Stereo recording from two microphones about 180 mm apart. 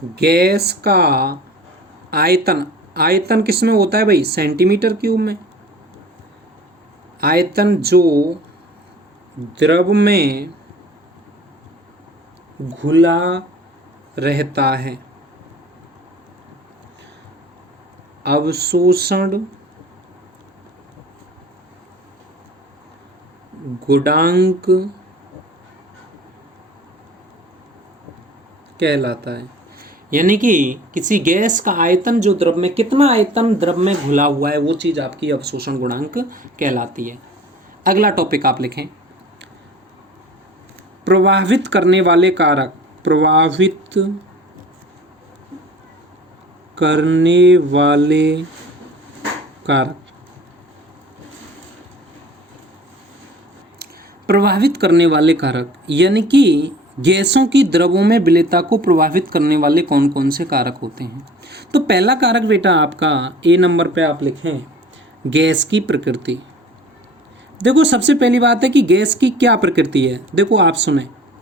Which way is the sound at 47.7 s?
80° right.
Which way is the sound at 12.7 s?
90° right.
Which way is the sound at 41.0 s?
80° right.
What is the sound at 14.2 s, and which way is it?
Speech, 65° right (ahead or behind).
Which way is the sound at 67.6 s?
85° right.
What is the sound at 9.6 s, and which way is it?
Speech, 70° right (ahead or behind).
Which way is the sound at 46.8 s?
80° right.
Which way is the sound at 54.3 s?
60° right (ahead or behind).